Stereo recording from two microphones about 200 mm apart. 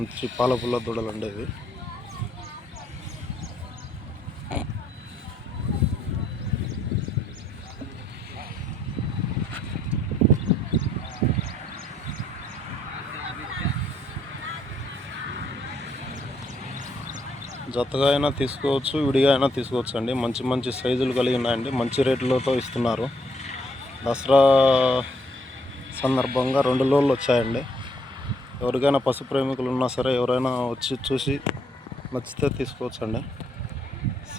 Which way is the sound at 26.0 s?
5° left (ahead or behind).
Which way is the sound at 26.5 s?
10° right (ahead or behind).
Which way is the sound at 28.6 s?
5° right (ahead or behind).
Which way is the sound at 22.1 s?
35° left (ahead or behind).